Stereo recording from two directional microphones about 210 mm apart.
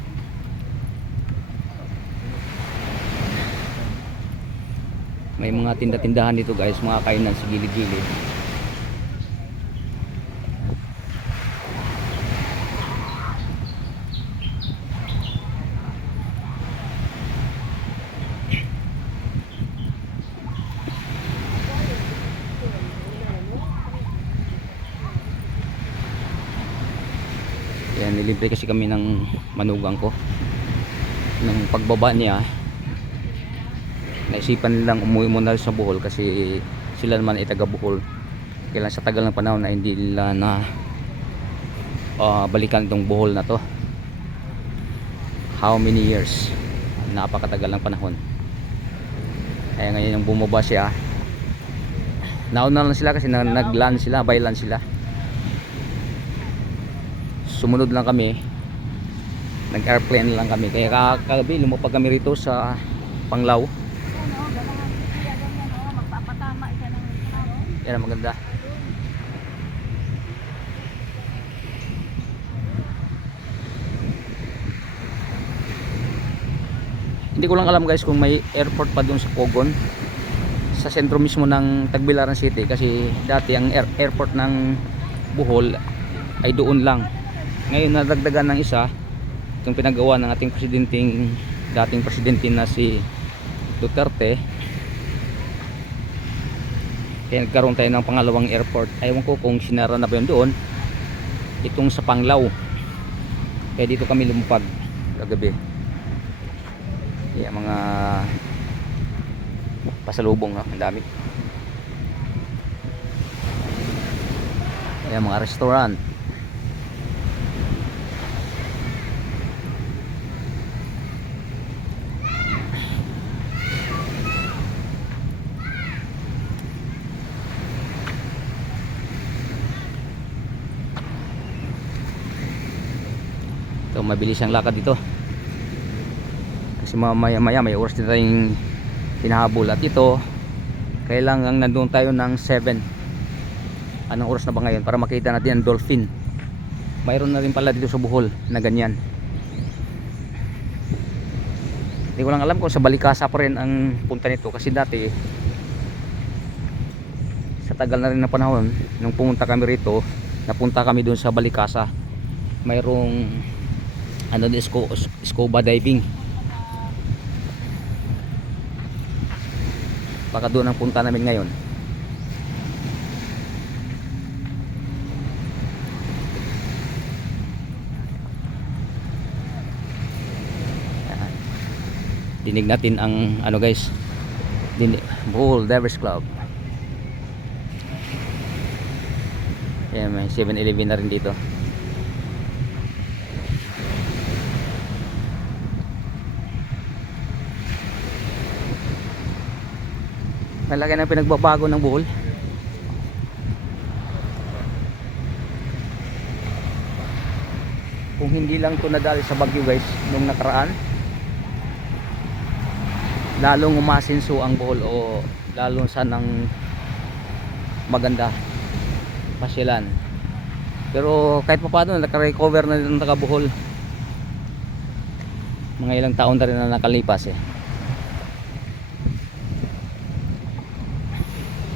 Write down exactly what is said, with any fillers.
May mga tinda-tindahan dito guys, mga kainan sa gilid-gilid. Yan, nilibre kasi kami ng manugang ko. Nung pagbaba niya, naisipan nilang umuwi muna sa Bohol kasi sila naman ay taga Bohol. Kaya lang sa tagal ng panahon na hindi nila na uh, balikan itong Bohol na to. How many years? Napakatagal ng panahon. Kaya ngayon yung bumaba siya, nauna lang sila kasi nag-land sila, by land sila. Sumunod lang kami, nag-airplane lang kami. Kaya kagabi lumapag kami rito sa Panglao. Yan ang maganda. Hindi ko lang alam guys kung may airport pa doon sa Cogon, sa sentro mismo ng Tagbilaran City, kasi dati ang air airport ng Bohol ay doon lang. Ngayon nadagdagan ng isa, itong pinagawa ng ating presidenting dating presidente na si Duterte. Kaya nagkaroon tayo ng pangalawang airport. Ayaw ko kung sinara na ba yun doon, itong sa Panglao. Kaya dito kami lumupag kagabi. Kaya mga pasalubong ha, ang dami. Kaya mga restaurant. So, mabilis ang lakad dito kasi mamaya maya may oras din tayong hinahabol. At ito kailangan nandun tayo ng seven. Anong oras na ba ngayon para makita natin ang dolphin? Mayroon na rin pala dito sa Bohol na ganyan. Hindi ko lang alam kung sa Balikasa pa rin ang punta nito, kasi dati sa tagal na rin na panahon nung pumunta kami rito, napunta kami dun sa Balikasa. Mayroong ano din, scuba diving. Baka doon ang punta namin ngayon. Dinig natin ang ano guys, dinig, Bohol Divers Club. Yan, may seven eleven na rin dito. Malaki na pinagbabago ng Bohol. Kung hindi lang ito nadali sa bagyo guys nung nakaraan, lalong umasinso ang Bohol, o lalong sanang maganda pasyalan. Pero kahit pa paano naka-recover na din ang taga Bohol. Mga ilang taon na rin na nakalipas eh.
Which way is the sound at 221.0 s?
25° right (ahead or behind).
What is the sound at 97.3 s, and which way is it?
Speech, 35° right (ahead or behind).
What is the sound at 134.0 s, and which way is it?
Speech, 20° right (ahead or behind).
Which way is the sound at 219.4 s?
25° right (ahead or behind).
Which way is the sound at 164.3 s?
40° right (ahead or behind).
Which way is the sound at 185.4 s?
15° right (ahead or behind).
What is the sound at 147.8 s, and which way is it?
Speech, 15° right (ahead or behind).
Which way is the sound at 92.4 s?
30° right (ahead or behind).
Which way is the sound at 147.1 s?
30° right (ahead or behind).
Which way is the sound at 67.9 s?
15° right (ahead or behind).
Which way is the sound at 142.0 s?
5° right (ahead or behind).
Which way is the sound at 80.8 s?
15° right (ahead or behind).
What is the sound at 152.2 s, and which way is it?
Speech, centre (ahead or behind).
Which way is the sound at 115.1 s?
20° right (ahead or behind).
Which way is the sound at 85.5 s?
25° right (ahead or behind).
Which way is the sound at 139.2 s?
15° right (ahead or behind).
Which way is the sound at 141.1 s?
10° right (ahead or behind).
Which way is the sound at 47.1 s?
25° right (ahead or behind).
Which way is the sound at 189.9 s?
15° right (ahead or behind).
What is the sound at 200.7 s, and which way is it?
A man's voice, 10° right (ahead or behind).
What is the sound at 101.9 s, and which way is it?
Speech, 25° right (ahead or behind).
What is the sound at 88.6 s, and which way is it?
Speech, 30° right (ahead or behind).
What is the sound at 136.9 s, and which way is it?
Speech, 10° right (ahead or behind).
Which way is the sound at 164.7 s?
30° right (ahead or behind).